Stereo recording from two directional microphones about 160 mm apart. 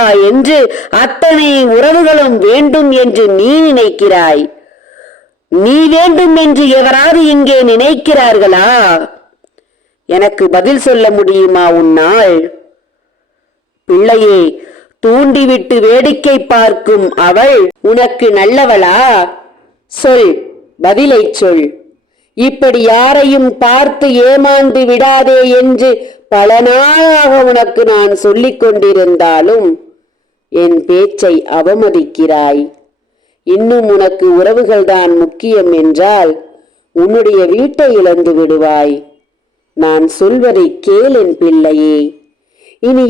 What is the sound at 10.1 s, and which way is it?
A man's voice, 55° left (ahead or behind).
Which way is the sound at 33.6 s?
25° left (ahead or behind).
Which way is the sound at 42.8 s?
20° left (ahead or behind).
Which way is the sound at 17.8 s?
35° left (ahead or behind).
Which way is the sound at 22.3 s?
30° left (ahead or behind).